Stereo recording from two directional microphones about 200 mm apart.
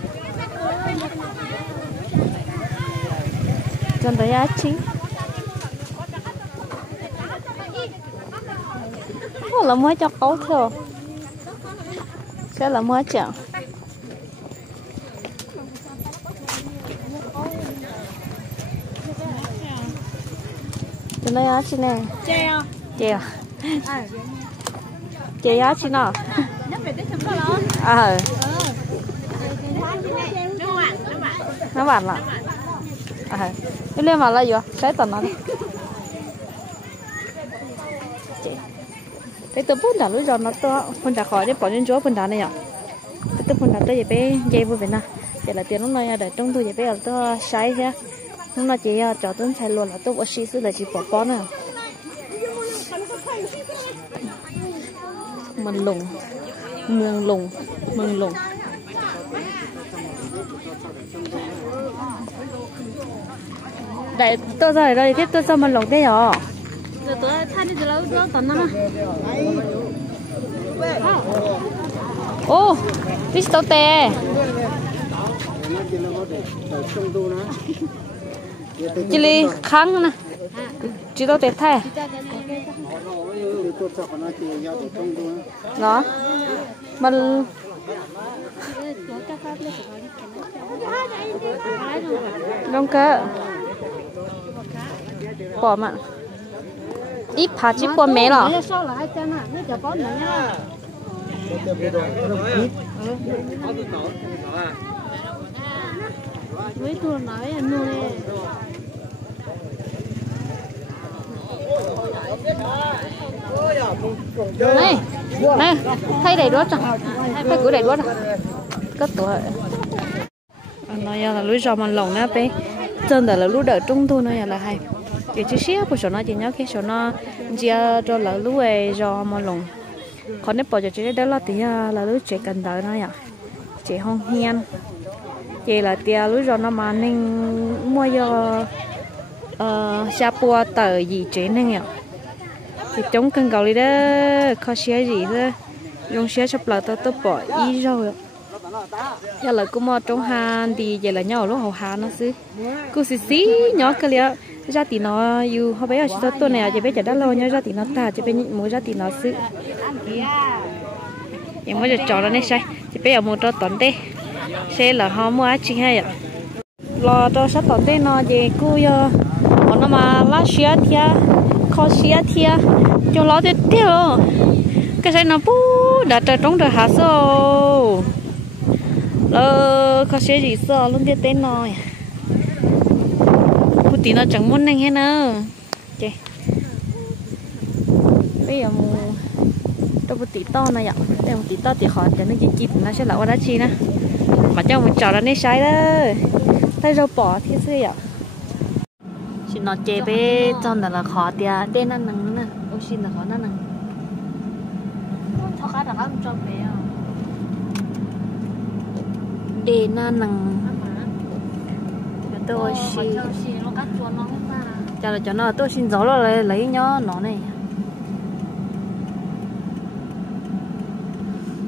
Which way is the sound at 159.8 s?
40° right (ahead or behind).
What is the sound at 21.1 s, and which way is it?
Keys jangling, 30° left (ahead or behind).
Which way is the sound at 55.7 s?
15° left (ahead or behind).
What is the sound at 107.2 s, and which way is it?
Speech, 5° left (ahead or behind).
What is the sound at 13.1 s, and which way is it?
Speech, centre (ahead or behind).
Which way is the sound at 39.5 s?
20° left (ahead or behind).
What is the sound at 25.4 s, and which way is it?
Speech, 10° left (ahead or behind).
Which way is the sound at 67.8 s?
55° right (ahead or behind).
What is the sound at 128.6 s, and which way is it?
A woman's voice, 5° left (ahead or behind).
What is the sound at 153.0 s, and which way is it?
Speech, 5° left (ahead or behind).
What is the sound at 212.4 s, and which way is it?
Speech, 10° left (ahead or behind).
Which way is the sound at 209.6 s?
25° left (ahead or behind).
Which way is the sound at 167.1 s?
5° left (ahead or behind).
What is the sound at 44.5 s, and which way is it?
Speech, 10° left (ahead or behind).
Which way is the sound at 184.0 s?
Centre (ahead or behind).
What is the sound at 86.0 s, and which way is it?
Speech, 35° right (ahead or behind).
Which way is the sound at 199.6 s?
5° left (ahead or behind).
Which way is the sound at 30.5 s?
30° right (ahead or behind).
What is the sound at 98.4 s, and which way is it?
A woman's voice, 20° left (ahead or behind).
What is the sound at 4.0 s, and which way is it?
Speech, 5° left (ahead or behind).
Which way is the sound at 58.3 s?
50° left (ahead or behind).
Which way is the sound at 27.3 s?
15° right (ahead or behind).